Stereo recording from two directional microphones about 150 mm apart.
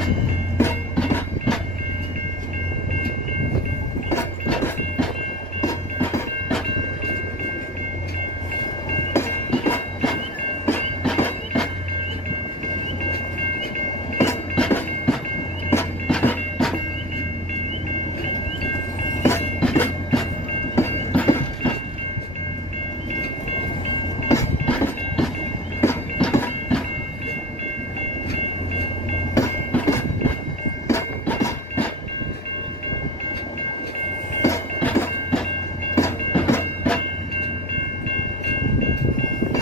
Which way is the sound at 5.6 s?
20° left (ahead or behind).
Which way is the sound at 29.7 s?
15° left (ahead or behind).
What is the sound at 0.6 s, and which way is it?
Music, 10° left (ahead or behind).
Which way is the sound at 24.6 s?
10° left (ahead or behind).